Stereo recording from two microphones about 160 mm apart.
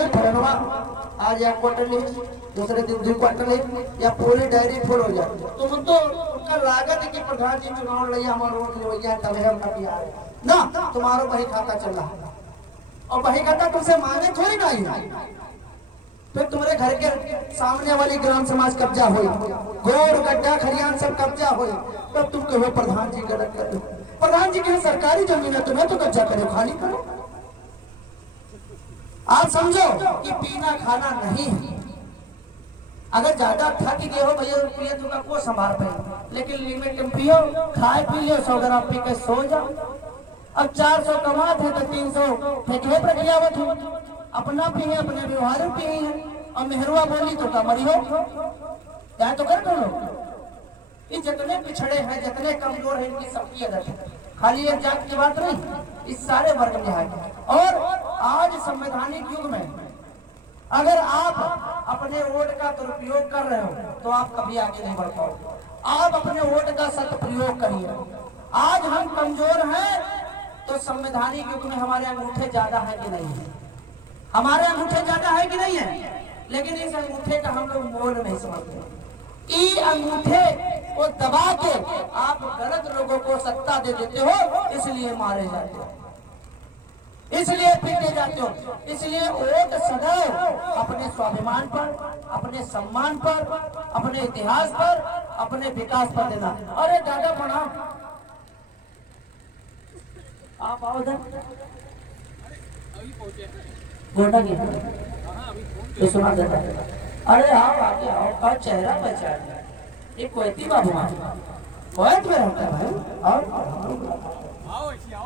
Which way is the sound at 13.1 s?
25° left (ahead or behind).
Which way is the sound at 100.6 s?
35° left (ahead or behind).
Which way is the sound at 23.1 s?
25° left (ahead or behind).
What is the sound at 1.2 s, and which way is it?
A woman's voice, 25° left (ahead or behind).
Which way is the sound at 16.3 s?
25° left (ahead or behind).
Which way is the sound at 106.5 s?
80° left.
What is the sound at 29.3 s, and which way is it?
A man's voice, 25° left (ahead or behind).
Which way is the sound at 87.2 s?
20° left (ahead or behind).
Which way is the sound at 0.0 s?
25° left (ahead or behind).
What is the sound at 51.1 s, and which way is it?
A man's voice, 20° left (ahead or behind).